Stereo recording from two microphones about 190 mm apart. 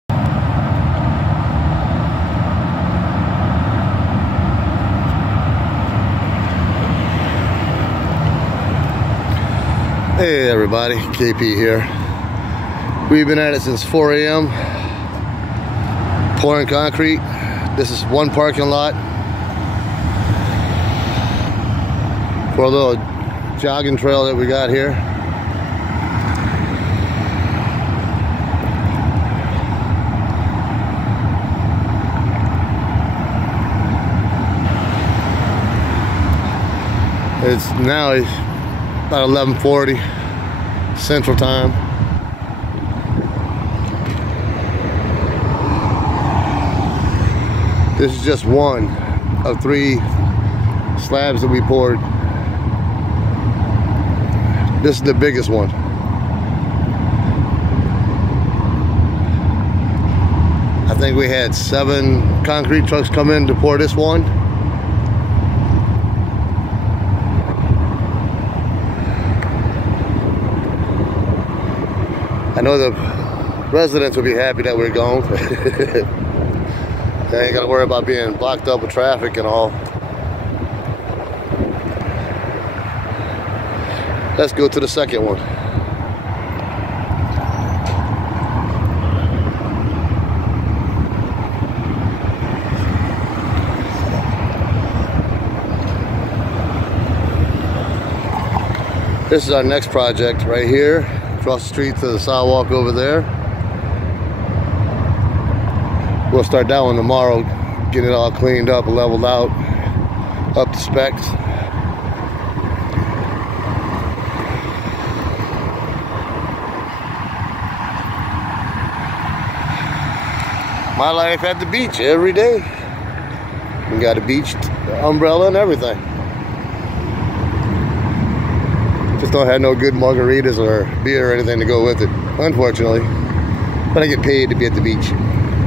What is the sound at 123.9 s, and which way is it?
Speech, centre (ahead or behind).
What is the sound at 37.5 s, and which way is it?
Speech, 5° right (ahead or behind).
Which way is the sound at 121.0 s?
Centre (ahead or behind).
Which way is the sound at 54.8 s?
Centre (ahead or behind).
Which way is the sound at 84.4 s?
Centre (ahead or behind).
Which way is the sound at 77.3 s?
15° right (ahead or behind).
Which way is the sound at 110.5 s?
5° right (ahead or behind).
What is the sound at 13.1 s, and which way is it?
Speech, 5° right (ahead or behind).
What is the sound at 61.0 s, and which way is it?
Speech, 5° left (ahead or behind).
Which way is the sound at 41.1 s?
5° left (ahead or behind).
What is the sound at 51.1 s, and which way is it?
Speech, 5° left (ahead or behind).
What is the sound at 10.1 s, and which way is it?
Speech, 5° right (ahead or behind).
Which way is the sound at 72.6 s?
5° right (ahead or behind).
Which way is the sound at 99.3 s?
5° right (ahead or behind).